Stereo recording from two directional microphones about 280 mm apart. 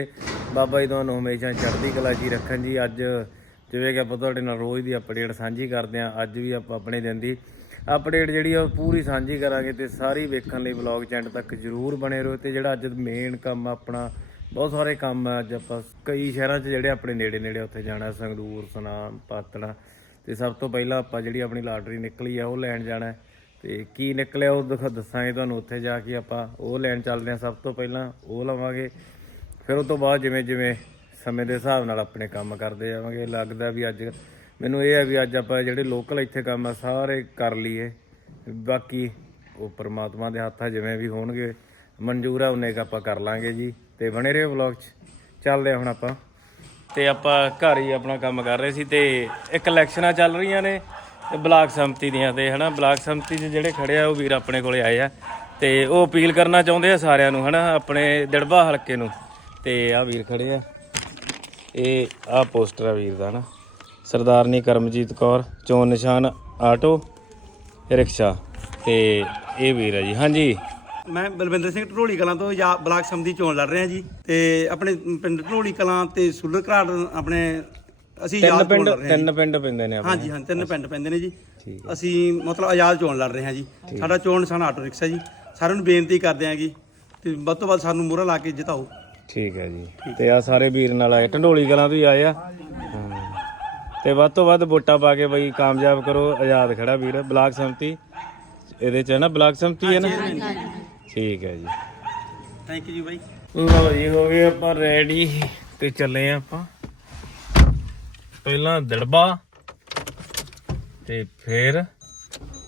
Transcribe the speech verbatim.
ਬਾਬਾ ਜੀ ਤੁਹਾਨੂੰ ਹਮੇਸ਼ਾ ਚੜ੍ਹਦੀ ਕਲਾ 'ਚ ਰੱਖਣ ਜੀ। ਅੱਜ ਜਿਵੇਂ ਕਿ ਆਪਾਂ ਤੁਹਾਡੇ ਨਾਲ ਰੋਜ਼ ਦੀ ਅਪਡੇਟ ਸਾਂਝੀ ਕਰਦੇ ਹਾਂ, ਅੱਜ ਵੀ ਆਪਾਂ ਆਪਣੇ ਦਿਨ ਦੀ ਅਪਡੇਟ ਜਿਹੜੀ ਆ ਪੂਰੀ ਸਾਂਝੀ ਕਰਾਂਗੇ ਤੇ ਸਾਰੀ ਵੇਖਣ ਲਈ ਵਲੌਗ ਚ ਐਂਡ ਤੱਕ ਜ਼ਰੂਰ ਬਣੇ ਰਹੋ। ਤੇ ਜਿਹੜਾ ਅੱਜ ਮੇਨ ਕੰਮ ਆਪਣਾ, ਬਹੁਤ ਸਾਰੇ ਕੰਮ ਆ ਅੱਜ, ਆਪਾਂ ਕਈ ਸ਼ਹਿਰਾਂ 'ਚ ਜਿਹੜੇ ਆਪਣੇ ਨੇੜੇ ਨੇੜੇ ਉੱਥੇ ਜਾਣਾ, ਸੰਗਰੂਰ, ਸੁਨਾਮ, ਪਾਤੜਾ। ਤੇ ਸਭ ਤੋਂ ਪਹਿਲਾਂ ਆਪਾਂ ਜਿਹੜੀ ਆਪਣੀ ਲਾਟਰੀ ਨਿਕਲੀ ਆ ਉਹ ਲੈਣ ਜਾਣਾ ਤੇ ਕੀ ਨਿਕਲਿਆ ਉਹ ਦਿਖਾ ਦੱਸਾਂਗੇ ਤੁਹਾਨੂੰ। ਉੱਥੇ ਜਾ ਕੇ ਆਪਾਂ ਉਹ ਲੈਣ ਚੱਲਦੇ ਹਾਂ। ਸਭ ਤੋਂ ਪਹਿਲਾਂ ਉਹ ਲਵਾਂਗੇ, ਫਿਰ ਉਹ ਤੋਂ ਬਾਅਦ ਜਿਵੇਂ ਜਿਵੇਂ ਸਮੇਂ ਦੇ ਹਿਸਾਬ ਨਾਲ ਆਪਣੇ ਕੰਮ ਕਰਦੇ ਜਾਵਾਂਗੇ। ਲੱਗਦਾ ਵੀ ਅੱਜ ਮੈਨੂੰ ਇਹ ਹੈ ਵੀ ਅੱਜ ਆਪਾਂ ਜਿਹੜੇ ਲੋਕਲ ਇੱਥੇ ਕੰਮ ਆ ਸਾਰੇ ਕਰ ਲਈਏ, ਬਾਕੀ ਉਹ ਪਰਮਾਤਮਾ ਦੇ ਹੱਥ ਆ, ਜਿਵੇਂ ਵੀ ਹੋਣਗੇ ਮਨਜ਼ੂਰ ਆ ਉਨੇ ਕੁ ਆਪਾਂ ਕਰ ਲਾਂਗੇ ਜੀ। ਤੇ ਬਣੇ ਰਹੋ ਵਲੌਗ 'ਚ। ਚੱਲਦੇ ਹੁਣ ਆਪਾਂ, ਤੇ ਆਪਾਂ ਘਰ ਹੀ ਆਪਣਾ ਕੰਮ ਕਰ ਰਹੇ ਸੀ ਤੇ ਇੱਕ ਇਲੈਕਸ਼ਨਾਂ ਚੱਲ ਰਹੀਆਂ ਨੇ ਬਲਾਕ ਸੰਮਤੀ ਦੀਆਂ, ਤੇ ਹੈ ਨਾ ਬਲਾਕ ਸੰਮਤੀ 'ਚ ਜਿਹੜੇ ਖੜੇ ਆ ਉਹ ਵੀਰ ਆਪਣੇ ਕੋਲ ਆਏ ਆ ਤੇ ਉਹ ਅਪੀਲ ਕਰਨਾ ਚਾਹੁੰਦੇ ਆ ਸਾਰਿਆਂ ਨੂੰ, ਹੈ ਨਾ, ਆਪਣੇ ਦਿੜਬਾ ਹਲਕੇ ਨੂੰ। ਤੇ ਆਹ ਵੀਰ ਖੜੇ ਆ, ਇਹ ਆਹ ਪੋਸਟਰ ਆ ਵੀਰ ਦਾ, ਹੈ ਨਾ, ਸਰਦਾਰਨੀ ਕਰਮਜੀਤ ਕੌਰ, ਚੋਣ ਨਿਸ਼ਾਨ ਆਟੋ ਰਿਕਸ਼ਾ। ਤੇ ਇਹ ਵੀਰ ਹੈ ਜੀ। ਹਾਂਜੀ, ਮੈਂ ਬਲਵਿੰਦਰ ਸਿੰਘ ਢਲੋਲੀ ਕਲਾਂ ਤੋਂ ਜਾਂ ਬਲਾਕ ਸੰਮਤੀ ਚੋਣ ਲੜ ਰਿਹਾ ਜੀ। ਤੇ ਆਪਣੇ ਪਿੰਡ ਢਲੋਲੀ ਕਲਾਂ ਤੇ ਸੁਲਰ ਘਰਾਟ ਆਪਣੇ ਅਸੀਂ ਆਜ਼ਾਦ ਚੋਣ ਲੜ ਰਹੇ ਹਾਂ। ਤਿੰਨ ਪਿੰਡ ਪੈਂਦੇ ਨੇ? ਹਾਂਜੀ ਹਾਂ, ਤਿੰਨ ਪਿੰਡ ਪੈਂਦੇ ਨੇ ਜੀ। ਅਸੀਂ ਮਤਲਬ ਆਜ਼ਾਦ ਚੋਣ ਲੜ ਰਹੇ ਹਾਂ ਜੀ। ਸਾਡਾ ਚੋਣ ਨਿਸ਼ਾਨ ਆਟੋ ਰਿਕਸ਼ਾ ਜੀ। ਸਾਰਿਆਂ ਨੂੰ ਬੇਨਤੀ ਕਰਦੇ ਹਾਂ ਜੀ ਤੇ ਵੱਧ ਤੋਂ ਵੱਧ ਸਾਨੂੰ ਮੂਹਰੇ ਲਾ ਕੇ ਜਿਤਾਓ। ਠੀਕ ਹੈ ਜੀ। ਤੇ ਆ ਸਾਰੇ ਵੀਰ ਨਾਲ ਆਏ, ਢੰਡੋਲੀ ਕਲਾਂ ਤੋਂ ਹੀ ਆਏ ਆ। ਤੇ ਵੱਧ ਤੋਂ ਵੱਧ ਵੋਟਾਂ ਪਾ ਕੇ ਬਈ ਕਾਮਯਾਬ ਕਰੋ। ਆਜ਼ਾਦ ਖੜਾ ਵੀਰ, ਬਲਾਕ ਸੰਮਤੀ ਇਹਦੇ 'ਚ ਹੈ ਨਾ, ਬਲਾਕ ਸੰਮਤੀ ਹੈ ਨਾ। ਠੀਕ ਹੈ ਜੀ, ਥੈਂਕ ਯੂ ਬਾਈ। ਲਓ ਜੀ, ਹੋ ਗਏ ਆਪਾਂ ਰੈਡੀ ਤੇ ਚੱਲੇ ਆ ਆਪਾਂ ਪਹਿਲਾਂ ਦਿੜਬਾ ਤੇ ਫਿਰ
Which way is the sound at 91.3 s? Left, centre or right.
Centre.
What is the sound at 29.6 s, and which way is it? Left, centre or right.
Speech, centre.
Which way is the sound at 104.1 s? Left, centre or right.
Centre.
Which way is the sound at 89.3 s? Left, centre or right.
Centre.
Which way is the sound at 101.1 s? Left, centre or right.
Right.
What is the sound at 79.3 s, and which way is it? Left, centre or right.
A man's voice, centre.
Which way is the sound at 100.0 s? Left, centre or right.
Centre.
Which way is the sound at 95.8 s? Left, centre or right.
Right.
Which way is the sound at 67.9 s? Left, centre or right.
Centre.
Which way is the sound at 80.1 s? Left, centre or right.
Centre.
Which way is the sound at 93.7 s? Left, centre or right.
Centre.